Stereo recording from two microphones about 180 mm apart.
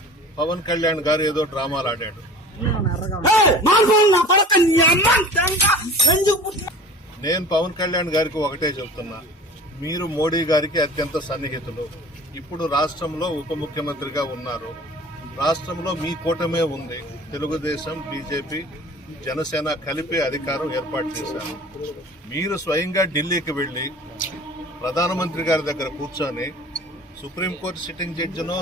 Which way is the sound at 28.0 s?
20° left (ahead or behind).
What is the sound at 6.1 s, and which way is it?
A man's voice, 20° left (ahead or behind).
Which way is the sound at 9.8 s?
20° left (ahead or behind).